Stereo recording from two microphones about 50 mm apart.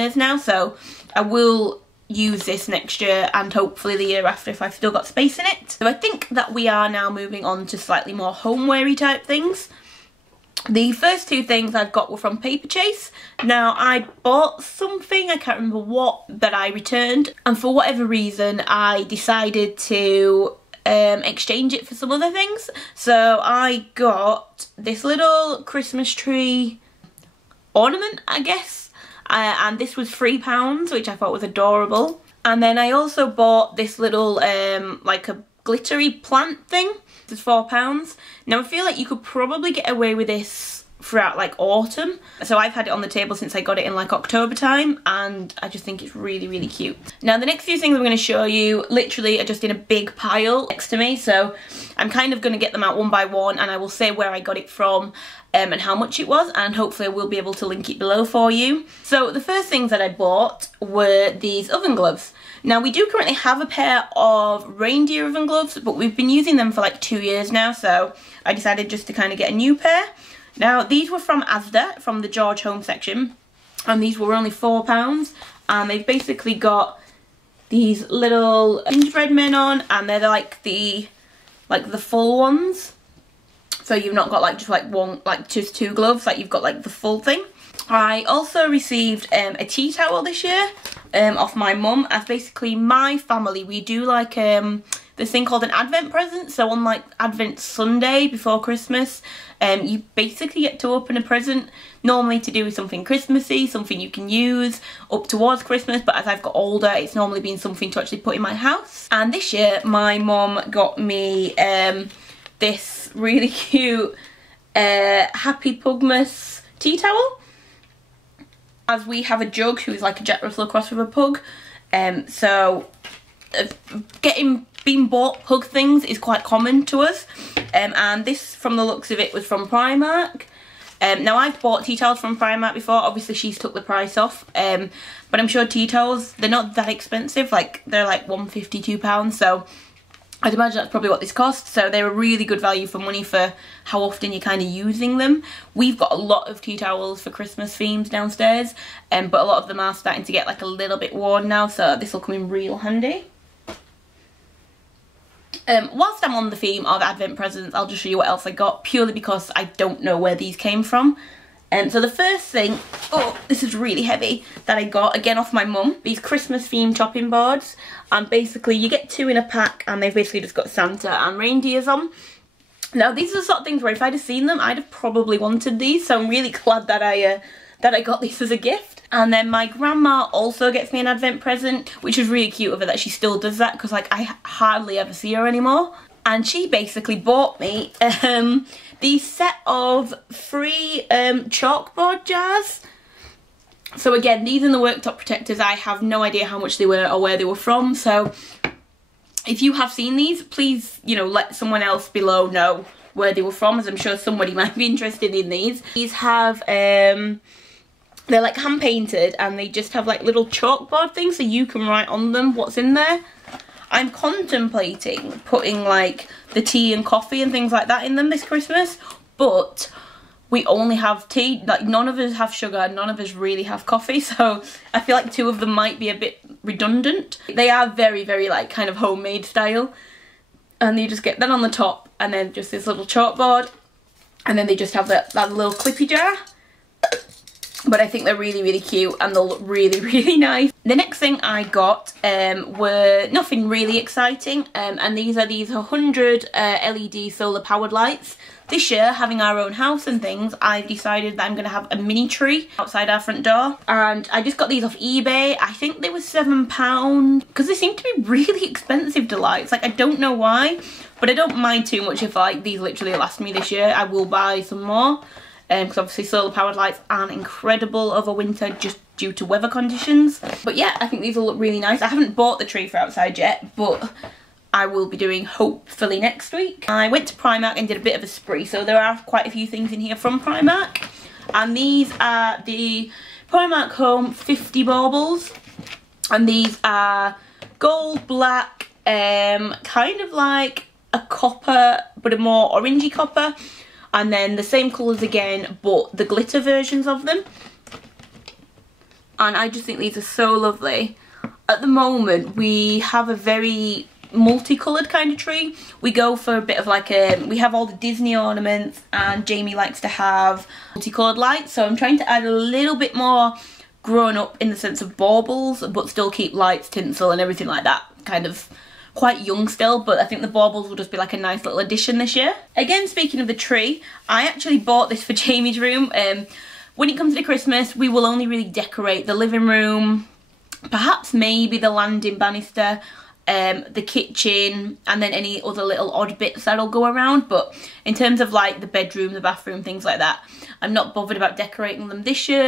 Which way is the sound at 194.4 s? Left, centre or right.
Centre.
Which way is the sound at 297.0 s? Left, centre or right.
Right.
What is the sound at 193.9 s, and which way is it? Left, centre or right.
Speech, right.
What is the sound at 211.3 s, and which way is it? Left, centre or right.
Speech, centre.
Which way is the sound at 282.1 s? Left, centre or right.
Centre.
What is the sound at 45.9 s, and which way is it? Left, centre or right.
Speech, centre.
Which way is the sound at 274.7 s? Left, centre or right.
Centre.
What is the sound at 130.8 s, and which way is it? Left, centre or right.
Speech, centre.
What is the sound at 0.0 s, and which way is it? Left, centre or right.
Speech, centre.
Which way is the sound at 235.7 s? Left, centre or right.
Centre.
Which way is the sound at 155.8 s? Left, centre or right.
Centre.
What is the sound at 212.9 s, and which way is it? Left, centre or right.
Speech, right.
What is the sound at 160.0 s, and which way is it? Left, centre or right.
Speech, centre.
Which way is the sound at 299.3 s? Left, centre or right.
Right.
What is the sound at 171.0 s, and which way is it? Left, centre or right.
A woman's voice, right.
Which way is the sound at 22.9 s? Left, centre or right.
Centre.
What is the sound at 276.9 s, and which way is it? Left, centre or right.
Speech, centre.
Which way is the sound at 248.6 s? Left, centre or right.
Centre.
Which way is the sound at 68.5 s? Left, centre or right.
Centre.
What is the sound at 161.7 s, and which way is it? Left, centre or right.
Speech, right.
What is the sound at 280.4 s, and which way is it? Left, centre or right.
Speech, right.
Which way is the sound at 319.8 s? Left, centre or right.
Centre.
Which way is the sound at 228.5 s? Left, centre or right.
Centre.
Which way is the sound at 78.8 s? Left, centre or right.
Centre.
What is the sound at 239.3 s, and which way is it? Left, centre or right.
Speech, centre.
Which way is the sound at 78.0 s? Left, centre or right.
Right.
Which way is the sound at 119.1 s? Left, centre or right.
Centre.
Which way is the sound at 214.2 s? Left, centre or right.
Centre.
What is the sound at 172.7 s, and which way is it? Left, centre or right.
Speech, centre.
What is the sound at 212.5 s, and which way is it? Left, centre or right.
Speech, centre.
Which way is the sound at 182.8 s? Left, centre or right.
Centre.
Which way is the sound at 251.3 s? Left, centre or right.
Centre.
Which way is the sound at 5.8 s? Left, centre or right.
Centre.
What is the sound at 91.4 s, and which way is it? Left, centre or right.
Speech, centre.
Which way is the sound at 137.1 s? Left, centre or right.
Centre.